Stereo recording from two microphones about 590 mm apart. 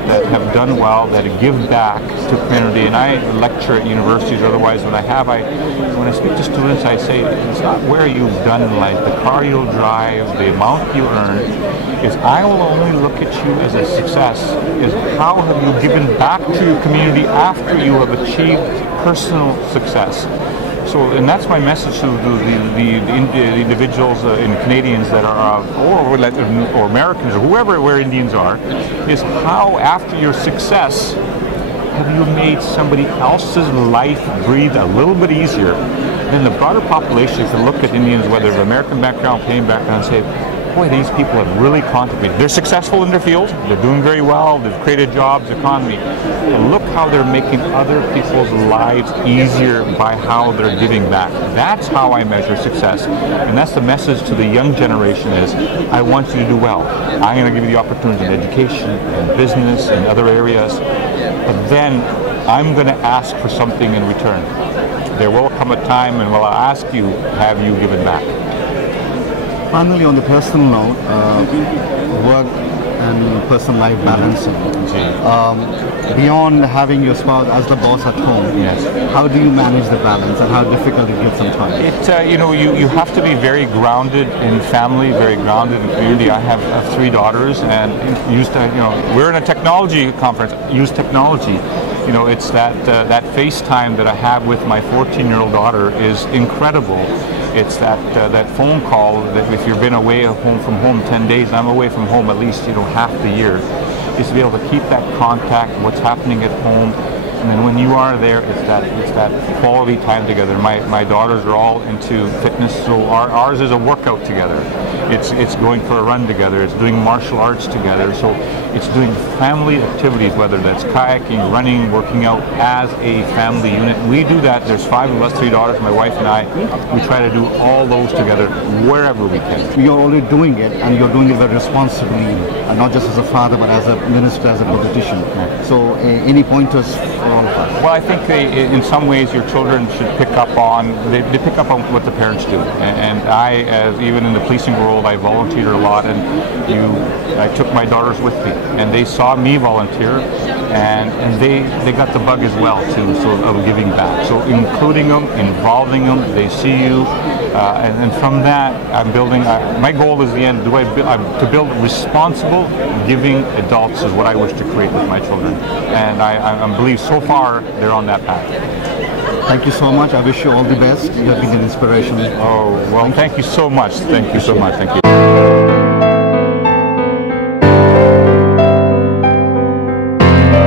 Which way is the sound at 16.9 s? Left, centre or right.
Right.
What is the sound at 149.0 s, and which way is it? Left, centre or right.
Speech, right.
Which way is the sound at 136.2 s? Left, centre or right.
Left.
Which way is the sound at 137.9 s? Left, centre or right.
Right.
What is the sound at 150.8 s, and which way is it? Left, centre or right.
Speech, right.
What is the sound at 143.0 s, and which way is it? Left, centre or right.
Speech, right.